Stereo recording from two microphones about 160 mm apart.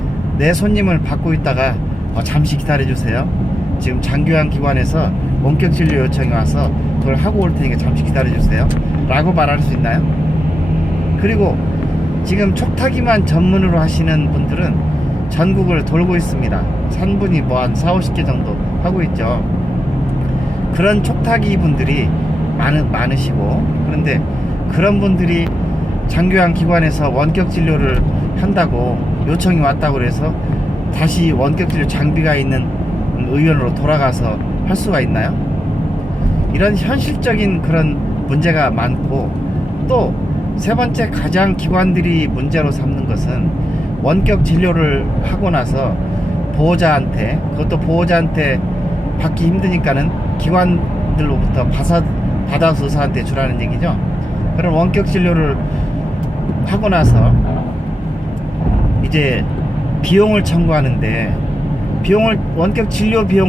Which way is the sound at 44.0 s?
5° left (ahead or behind).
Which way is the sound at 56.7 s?
10° left (ahead or behind).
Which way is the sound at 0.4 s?
5° left (ahead or behind).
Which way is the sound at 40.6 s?
5° left (ahead or behind).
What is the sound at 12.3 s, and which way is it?
Speech, 5° left (ahead or behind).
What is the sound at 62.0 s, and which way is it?
Speech, 5° left (ahead or behind).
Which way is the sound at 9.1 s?
10° left (ahead or behind).